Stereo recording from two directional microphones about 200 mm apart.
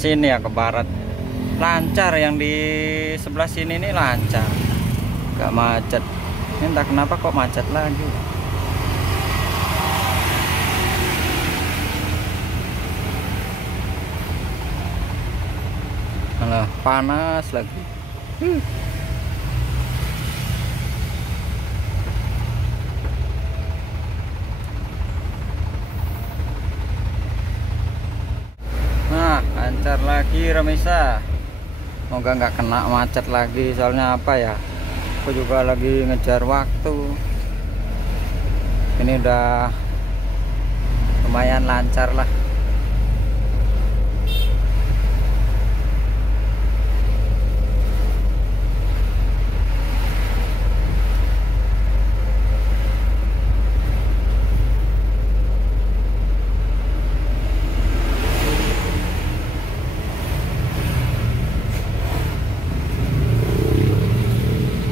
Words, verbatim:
Sini ya ke barat lancar, yang di sebelah sini ini lancar, gak macet. Ini entah kenapa kok macet lagi. Malah panas lagi. Hmm. Nah, lancar lagi Remisa. Semoga nggak kena macet lagi, soalnya apa ya, aku juga lagi ngejar waktu. Ini udah lumayan lancar lah.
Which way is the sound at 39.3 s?
25° right (ahead or behind).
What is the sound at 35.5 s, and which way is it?
Speech, 15° right (ahead or behind).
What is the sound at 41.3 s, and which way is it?
Speech, 10° right (ahead or behind).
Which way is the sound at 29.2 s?
10° right (ahead or behind).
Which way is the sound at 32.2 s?
20° right (ahead or behind).